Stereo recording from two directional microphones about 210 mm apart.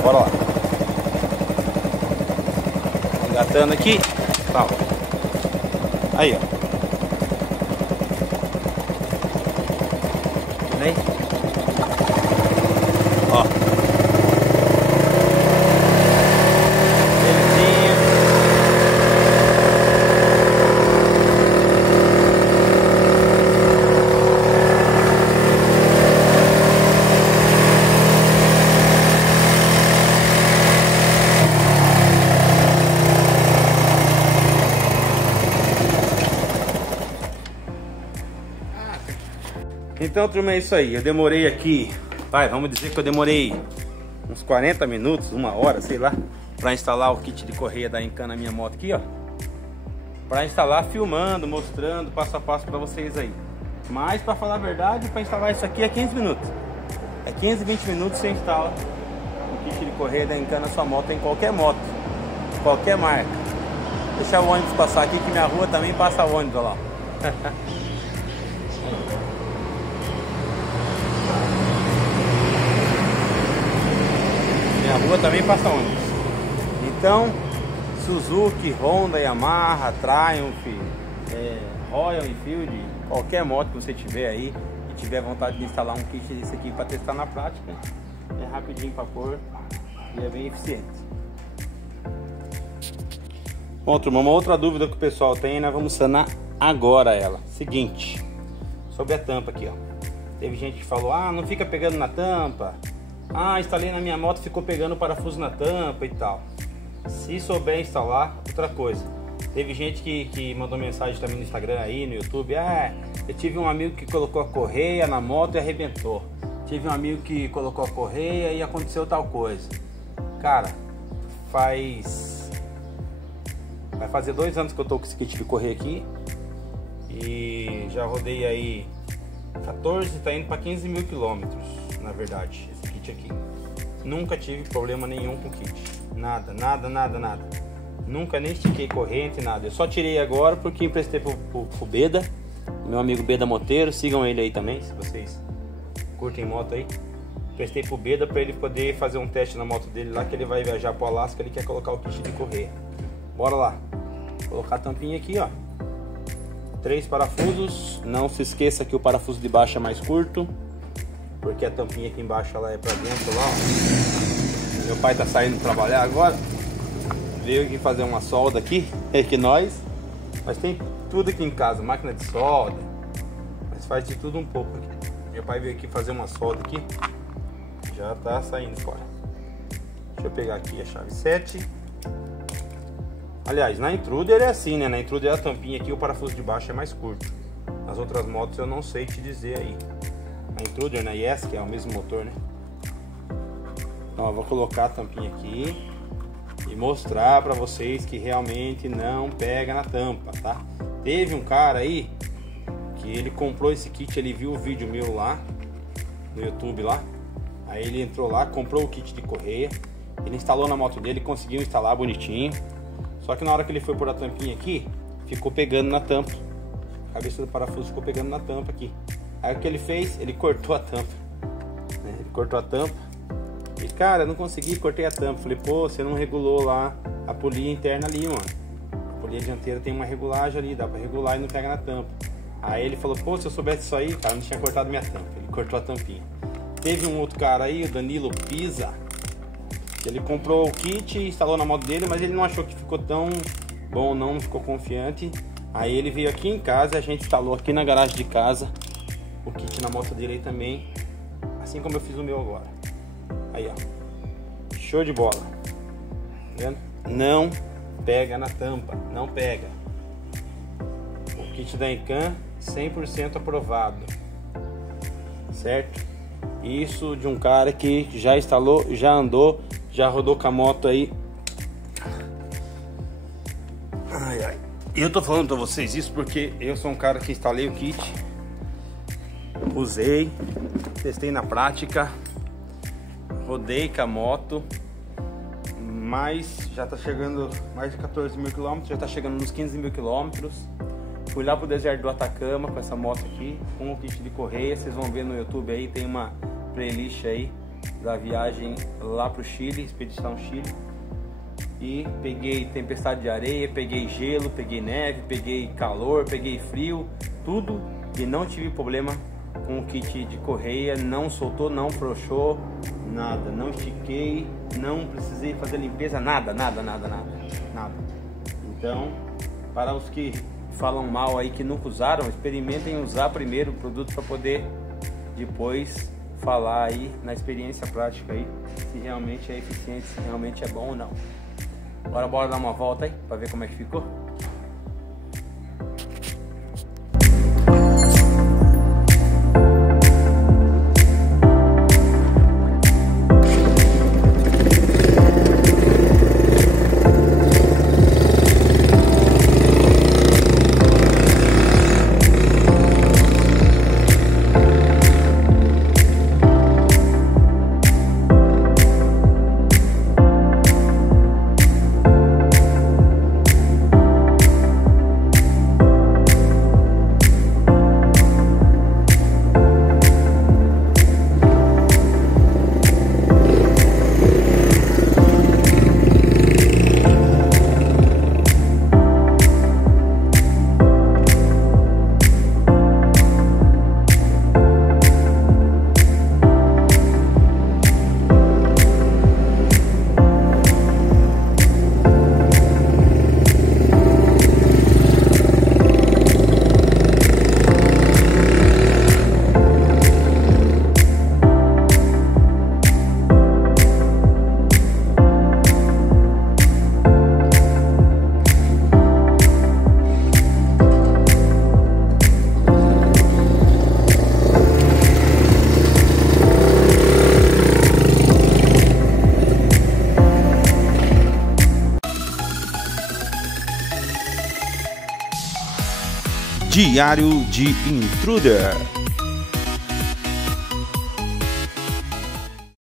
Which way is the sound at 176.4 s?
10° right (ahead or behind).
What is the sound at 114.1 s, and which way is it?
Speech, 20° right (ahead or behind).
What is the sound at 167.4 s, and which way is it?
Speech, 25° right (ahead or behind).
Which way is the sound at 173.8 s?
15° right (ahead or behind).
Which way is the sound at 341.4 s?
Centre (ahead or behind).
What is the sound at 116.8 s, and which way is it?
Speech, 10° right (ahead or behind).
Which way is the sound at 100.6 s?
25° right (ahead or behind).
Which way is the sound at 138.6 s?
55° right (ahead or behind).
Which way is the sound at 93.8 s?
35° right (ahead or behind).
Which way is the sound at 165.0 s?
25° right (ahead or behind).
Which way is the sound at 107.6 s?
30° right (ahead or behind).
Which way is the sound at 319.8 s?
5° left (ahead or behind).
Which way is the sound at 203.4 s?
35° right (ahead or behind).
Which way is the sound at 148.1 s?
25° right (ahead or behind).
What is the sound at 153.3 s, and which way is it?
Speech, 25° right (ahead or behind).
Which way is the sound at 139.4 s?
25° right (ahead or behind).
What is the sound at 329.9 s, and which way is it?
A man's voice, 10° left (ahead or behind).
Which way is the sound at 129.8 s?
25° right (ahead or behind).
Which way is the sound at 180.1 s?
15° right (ahead or behind).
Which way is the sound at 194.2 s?
35° right (ahead or behind).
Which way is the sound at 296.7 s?
10° left (ahead or behind).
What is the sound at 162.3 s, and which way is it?
Speech, 15° right (ahead or behind).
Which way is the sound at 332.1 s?
10° left (ahead or behind).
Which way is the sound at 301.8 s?
5° left (ahead or behind).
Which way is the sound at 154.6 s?
20° right (ahead or behind).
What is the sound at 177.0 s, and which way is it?
Music, 5° right (ahead or behind).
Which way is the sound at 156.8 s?
25° right (ahead or behind).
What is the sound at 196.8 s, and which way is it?
Speech, 35° right (ahead or behind).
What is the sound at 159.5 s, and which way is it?
Speech, 30° right (ahead or behind).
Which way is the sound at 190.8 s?
30° right (ahead or behind).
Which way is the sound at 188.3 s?
20° right (ahead or behind).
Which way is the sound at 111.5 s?
25° right (ahead or behind).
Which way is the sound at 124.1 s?
20° right (ahead or behind).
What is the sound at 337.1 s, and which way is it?
Music, centre (ahead or behind).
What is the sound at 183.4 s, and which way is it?
Speech, 20° right (ahead or behind).